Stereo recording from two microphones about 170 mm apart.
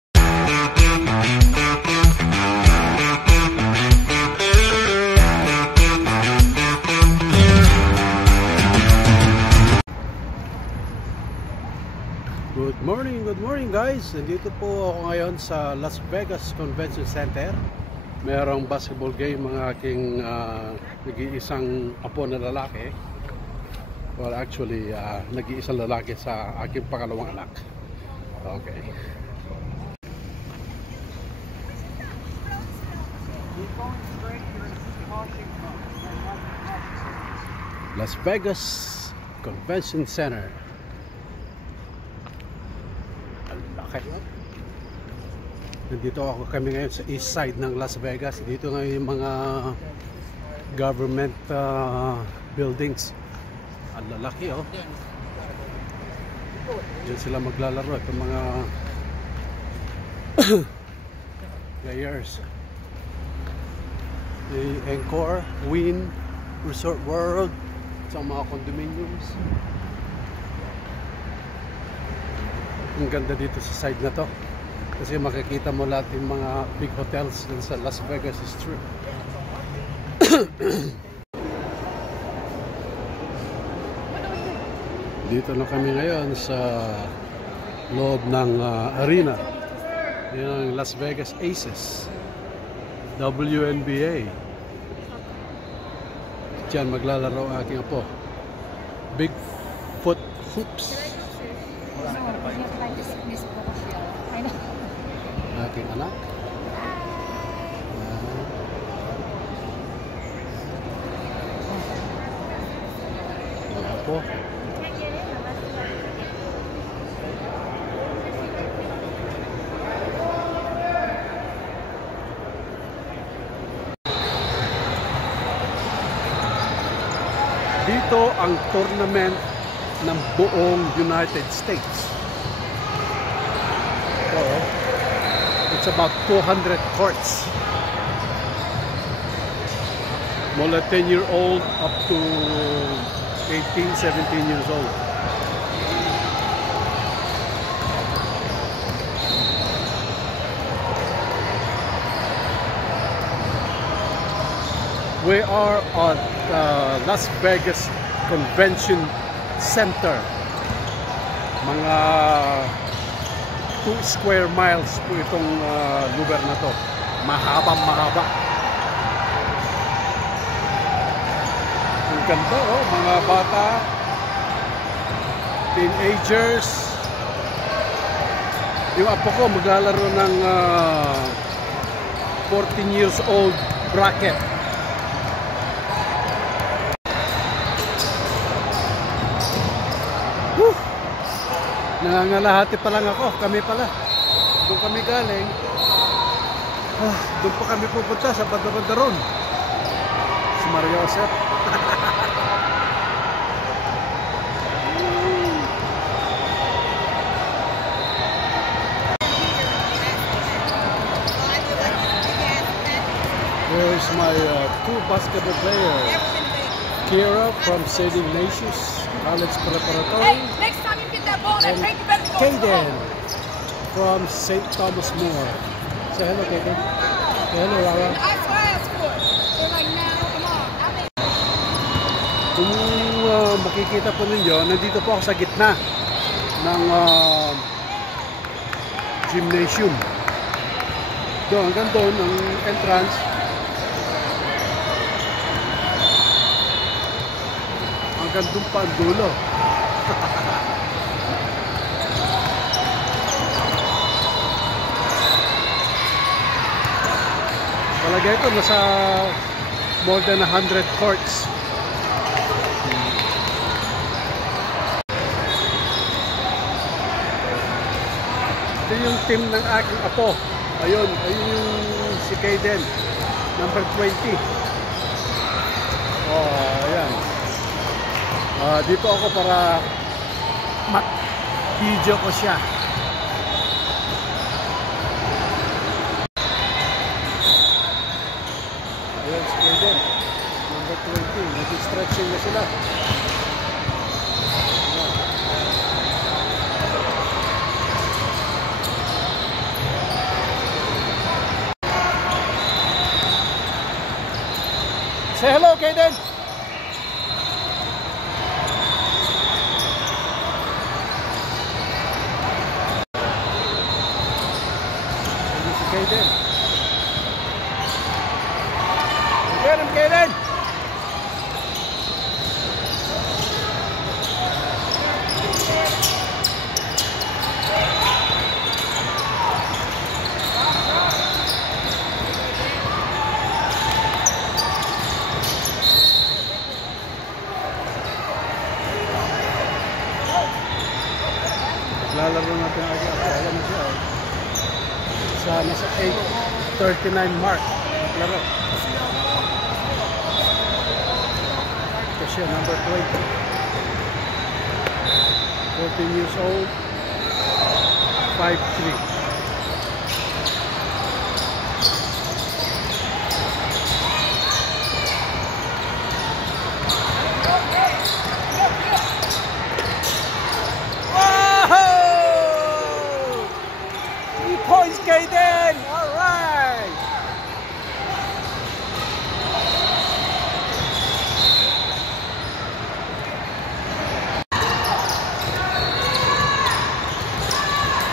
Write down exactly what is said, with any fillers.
Good morning, good morning guys. Nandito po ako ngayon sa Las Vegas Convention Center. Mayroong basketball game ang aking uh, nag-iisang apo na lalaki. Well actually, uh, nag-iisang lalaki sa aking pangalawang anak. Okay. Las Vegas Convention Center. Nandito ako kami ngayon sa east side ng Las Vegas. Dito ngayon yung mga government uh, buildings. Ang lalaki oh. Diyan sila maglalaro itong mga players. The Encore, Wynn, Resort World, sa mga condominiums. Ang ganda dito sa side na to kasi makikita mo lahat yung mga big hotels dun sa Las Vegas Strip. Dito na kami ngayon sa loob ng uh, arena yung Las Vegas Aces W N B A. Diyan maglalaro ang aking apo. Bigfoot hoops. Aking anak. Ang apo. Dito ang tournament ng buong United States. Oo. It's about two hundred courts. Mula ten year old up to eighteen, seventeen years old. We are at uh, Las Vegas Convention Center. Mga two square miles po itong uh, lugar na to. Mahabang mahaba. Ang ganda oh, mga bata, teenagers. Yung apo ko maglalaro ng uh, fourteen years old bracket. Woo! Nangangalahati pa lang ako, kami pala. Doon kami galing. Ah, doon pa kami pupunta sa banda-banda ron. Si Mario Joseph. Here's my uh, two basketball players. Kira from Saint Ignatius College Preparatory. Hey, next time you get that ball, and Kaden from Saint Thomas More. Say hello, Kaden. Say hello, Rara. That's why I scored. So like now, come on. Kung uh, makikita po ninyo, nandito po ako sa gitna ng uh, gymnasium. Doon, hanggang doon, ang entrance. Hanggang doon pa ang dulo. Palagay ito, nasa more than a hundred courts. Ito yung team ng aking apo. Ayun, ayun yung si Kaden, number twenty. Oh, ayan. Uh, dito ako para mat-video ko siya. Ayan si Kaden, number twenty. Nag-stretching na sila. Say hello, Kaden. Kaden. Get him, Kaden. Lalaro natin lagi ako. Alam mo siya eh. Sana sa eight thirty-nine mark. Maglaro. Ito siya, number twenty. fourteen years old. five three. Points, Kaden! Alright!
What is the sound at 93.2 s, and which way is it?
Speech, 5° left (ahead or behind).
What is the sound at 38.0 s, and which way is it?
Speech, 5° right (ahead or behind).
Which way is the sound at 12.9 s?
5° left (ahead or behind).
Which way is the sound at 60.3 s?
10° left (ahead or behind).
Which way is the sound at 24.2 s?
5° left (ahead or behind).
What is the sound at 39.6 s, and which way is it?
Speech, centre (ahead or behind).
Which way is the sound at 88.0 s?
15° left (ahead or behind).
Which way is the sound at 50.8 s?
10° left (ahead or behind).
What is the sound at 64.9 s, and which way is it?
Speech, 5° left (ahead or behind).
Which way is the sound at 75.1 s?
10° left (ahead or behind).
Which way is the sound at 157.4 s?
5° left (ahead or behind).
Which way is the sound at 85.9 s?
5° left (ahead or behind).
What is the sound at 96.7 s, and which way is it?
A man's voice, centre (ahead or behind).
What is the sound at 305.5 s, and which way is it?
Speech, 5° left (ahead or behind).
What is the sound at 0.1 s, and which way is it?
Music, centre (ahead or behind).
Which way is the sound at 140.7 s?
5° left (ahead or behind).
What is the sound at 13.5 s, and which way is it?
Speech, centre (ahead or behind).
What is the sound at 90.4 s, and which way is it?
Speech, 5° left (ahead or behind).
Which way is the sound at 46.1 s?
15° left (ahead or behind).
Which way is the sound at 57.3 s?
5° left (ahead or behind).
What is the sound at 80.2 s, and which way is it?
Cough, 5° left (ahead or behind).